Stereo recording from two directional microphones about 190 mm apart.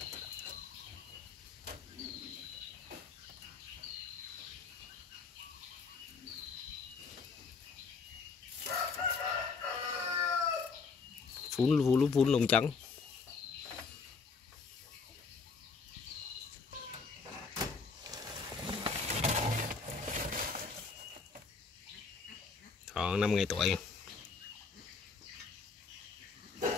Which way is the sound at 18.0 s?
20° right (ahead or behind).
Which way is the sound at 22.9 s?
5° right (ahead or behind).